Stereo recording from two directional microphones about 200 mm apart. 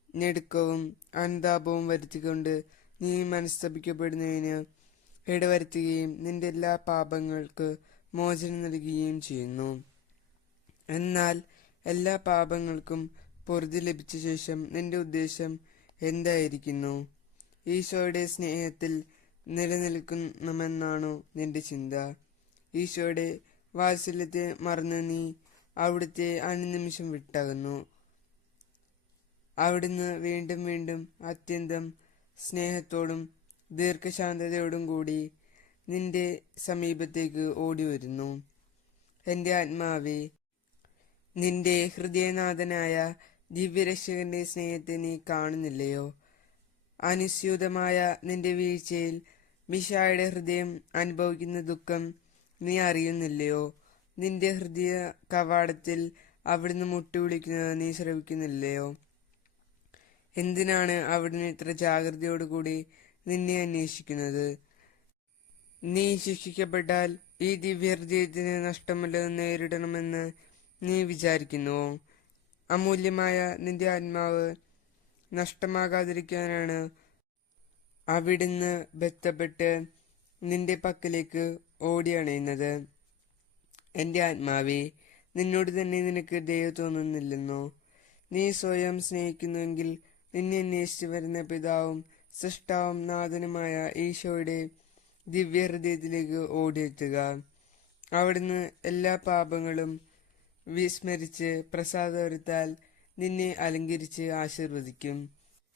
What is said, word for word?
ഞെടുക്കവും അനുതാപവും വരുത്തിക്കൊണ്ട് നീ മനസ്തപിക്കപ്പെടുന്നതിന് ഇടവരുത്തുകയും നിന്റെ എല്ലാ പാപങ്ങൾക്ക് മോചനം നൽകുകയും ചെയ്യുന്നു. എന്നാൽ എല്ലാ പാപങ്ങൾക്കും പൊറുതി ലഭിച്ച ശേഷം നിന്റെ ഉദ്ദേശം എന്തായിരിക്കുന്നു? ഈശോയുടെ സ്നേഹത്തിൽ നിലനിൽക്കണമെന്നാണോ നിന്റെ ചിന്ത? ഈശോയുടെ വാത്സല്യത്തെ മറന്ന് നീ അവിടുത്തെ അനുനിമിഷം വിട്ടകന്നു. അവിടുന്ന് വീണ്ടും വീണ്ടും അത്യന്തം സ്നേഹത്തോടും ദീർഘശാന്തതയോടും കൂടി നിന്റെ സമീപത്തേക്ക് ഓടി വരുന്നു. എൻ്റെ ആത്മാവേ, നിന്റെ ഹൃദയനാഥനായ ദിവ്യരക്ഷകന്റെ സ്നേഹത്തെ നീ കാണുന്നില്ലയോ? അനുസ്യൂതമായ നിന്റെ വീഴ്ചയിൽ മിശായുടെ ഹൃദയം അനുഭവിക്കുന്ന ദുഃഖം നീ അറിയുന്നില്ലയോ? നിന്റെ ഹൃദയ കവാടത്തിൽ അവിടുന്ന് മുട്ടുവിളിക്കുന്നത് നീ ശ്രവിക്കുന്നില്ലയോ? എന്തിനാണ് അവിടുന്ന് ഇത്ര ജാഗ്രതയോടുകൂടി നിന്നെ അന്വേഷിക്കുന്നത്? നീ ശിക്ഷിക്കപ്പെട്ടാൽ ഈ ദിവ്യഹൃദയത്തിന് നഷ്ടമല്ലെന്ന് നേരിടണമെന്ന് നീ വിചാരിക്കുന്നുവോ? അമൂല്യമായ നിന്റെ ആത്മാവ് നഷ്ടമാകാതിരിക്കാനാണ് അവിടുന്ന് ബന്ധപ്പെട്ട് നിന്റെ പക്കലേക്ക് ഓടി അണയുന്നത്. എൻ്റെ ആത്മാവേ, നിന്നോട് തന്നെ നിനക്ക് ദയ തോന്നുന്നില്ലെന്നോ? നീ സ്വയം സ്നേഹിക്കുന്നുവെങ്കിൽ നിന്നെ അന്വേഷിച്ചു വരുന്ന പിതാവും സൃഷ്ടാവും നാഥനുമായ ഈശോയുടെ ദിവ്യഹൃദയത്തിലേക്ക് ഓടിയെത്തുക. അവിടുന്ന് എല്ലാ പാപങ്ങളും വിസ്മരിച്ച് പ്രസാദവരത്താൽ നിന്നെ അലങ്കരിച്ച് ആശീർവദിക്കും.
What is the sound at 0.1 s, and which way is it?
Speech, 45° left (ahead or behind).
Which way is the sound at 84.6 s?
40° left (ahead or behind).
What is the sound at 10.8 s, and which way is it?
Speech, 40° left (ahead or behind).